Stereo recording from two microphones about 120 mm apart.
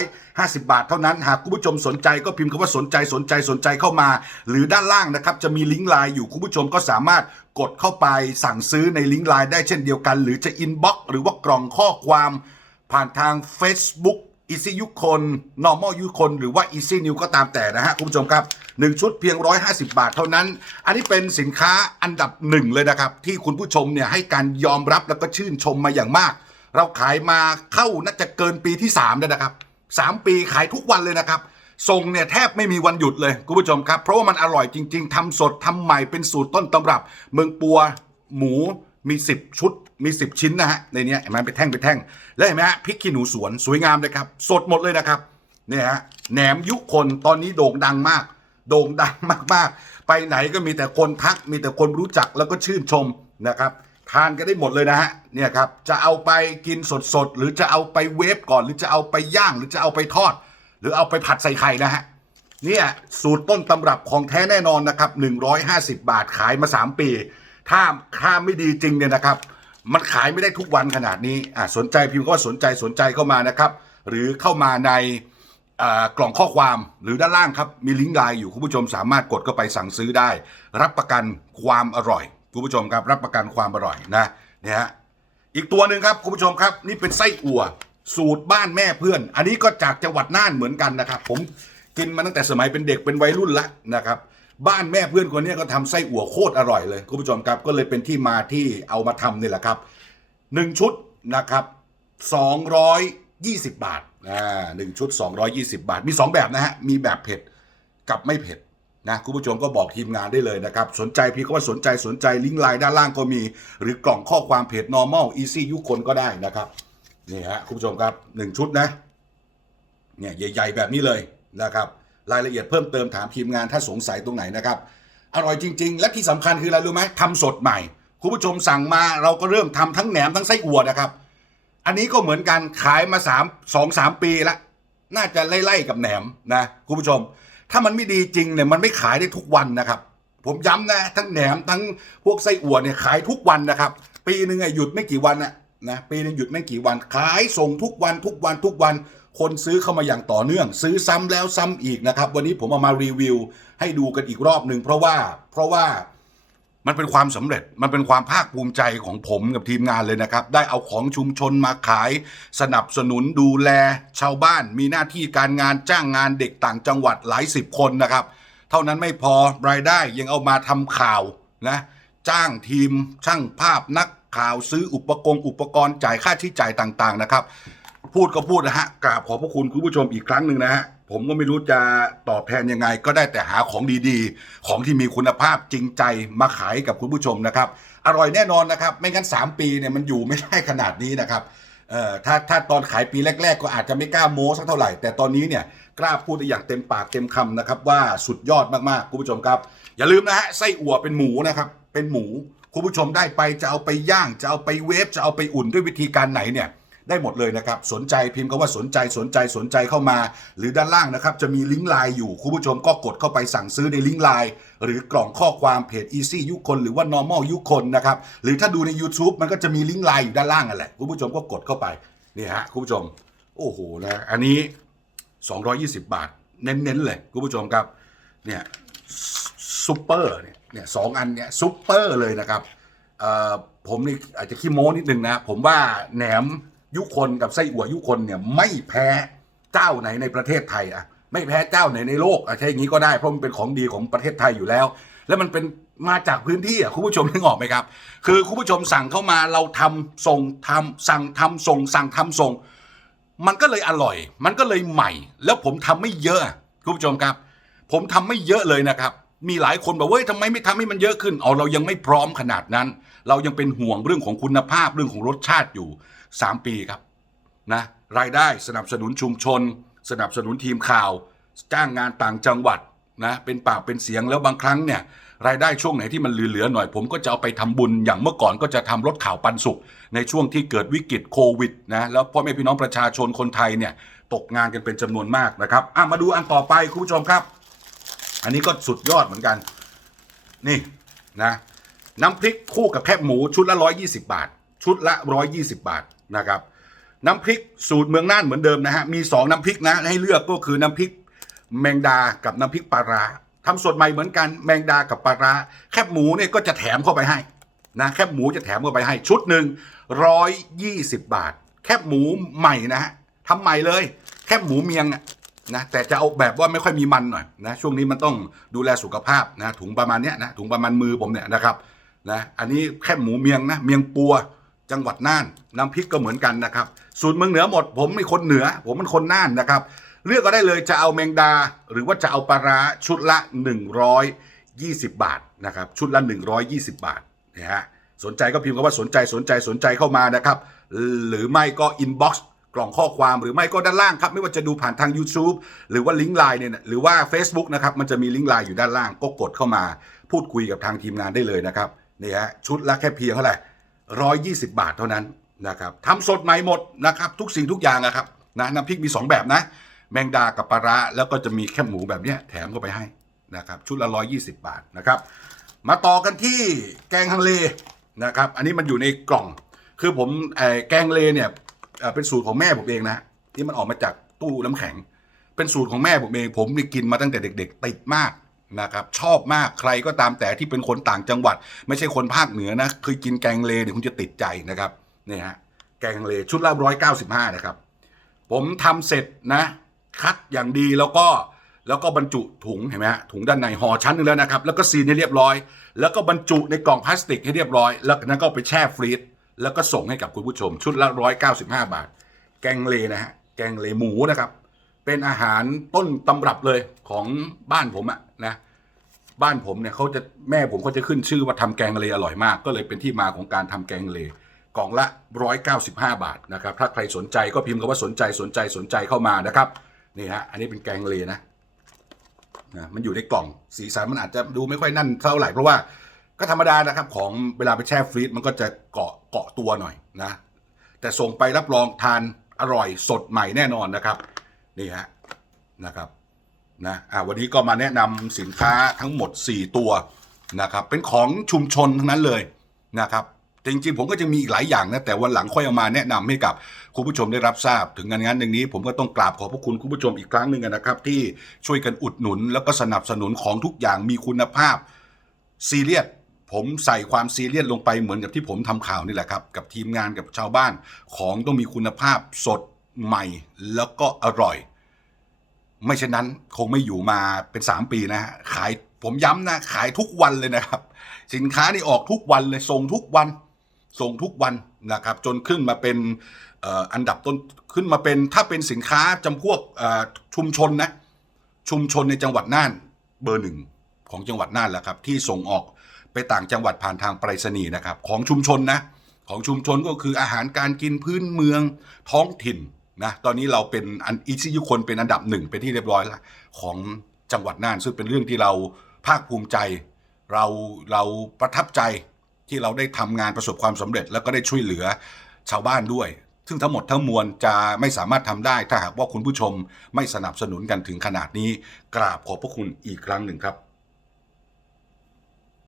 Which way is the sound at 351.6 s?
20° right (ahead or behind).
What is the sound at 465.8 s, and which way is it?
Speech, centre (ahead or behind).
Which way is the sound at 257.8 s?
5° right (ahead or behind).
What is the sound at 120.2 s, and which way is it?
A man's voice, 20° right (ahead or behind).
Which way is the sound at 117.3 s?
40° right (ahead or behind).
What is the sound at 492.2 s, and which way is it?
Speech, centre (ahead or behind).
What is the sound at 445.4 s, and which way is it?
Speech, centre (ahead or behind).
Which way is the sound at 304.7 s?
15° right (ahead or behind).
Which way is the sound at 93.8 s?
15° right (ahead or behind).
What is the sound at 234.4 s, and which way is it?
A man's voice, 25° right (ahead or behind).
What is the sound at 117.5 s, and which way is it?
A man's voice, 15° right (ahead or behind).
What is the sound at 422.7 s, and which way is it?
A man's voice, 25° right (ahead or behind).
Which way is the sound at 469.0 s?
5° left (ahead or behind).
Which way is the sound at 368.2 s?
15° right (ahead or behind).